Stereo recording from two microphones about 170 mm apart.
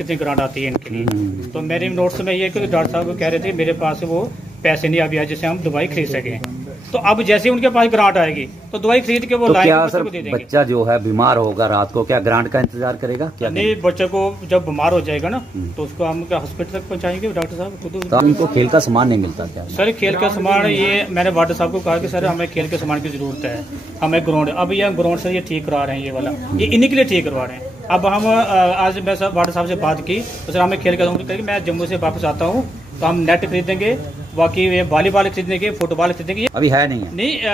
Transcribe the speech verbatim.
कितनी ग्रांट आती है इनके लिए। तो मेरे नोट्स में ये कि डॉक्टर साहब कह रहे थे मेरे पास वो पैसे नहीं अभी जिससे हम दवाई खरीद सकें। तो अब जैसे उनके पास ग्रांट आएगी तो दवाई खरीद के वो तो लाएंगे, बच्चे को दे देंगे। बच्चा जो है बीमार होगा रात को, क्या ग्रांट का इंतजार करेगा? क्या नहीं, बच्चे को जब बीमार हो जाएगा ना तो उसको हम क्या हॉस्पिटल तक पहुंचाएंगे डॉक्टर साहब खुद। तो उनको खेल का सामान नहीं मिलता क्या? सर खेल का सामान ये मैंने वार्डन साहब को कहा कि सर हमें खेल के सामान की जरूरत है, हमें ग्राउंड। अब ये ग्राउंड से ये ठीक करवा रहे हैं, ये वाला ये इन्हीं के लिए ठीक करवा रहे हैं। अब हम आज मैं वार्डन साहब से बात की तो सर हमें खेल का सामान करेंगे, मैं जम्मू से वापस आता हूँ तो हम नेट खरीदेंगे, बाकी वॉलीबॉल खरीदेंगे, फुटबॉल खरीदेंगे। अभी है नहीं है नहीं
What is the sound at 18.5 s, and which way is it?
Speech, 30° right (ahead or behind).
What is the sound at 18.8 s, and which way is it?
Speech, 30° right (ahead or behind).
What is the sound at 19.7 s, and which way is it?
A man's voice, 5° left (ahead or behind).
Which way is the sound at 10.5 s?
20° right (ahead or behind).